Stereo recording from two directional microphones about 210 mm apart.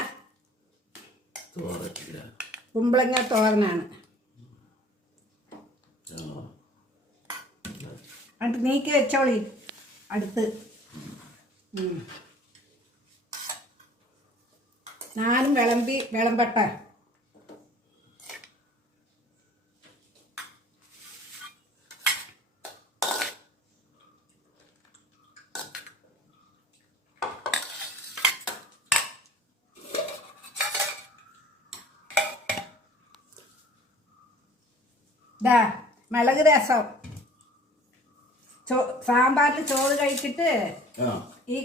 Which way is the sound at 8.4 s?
5° right (ahead or behind).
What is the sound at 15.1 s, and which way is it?
Speech, 40° right (ahead or behind).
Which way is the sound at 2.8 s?
20° right (ahead or behind).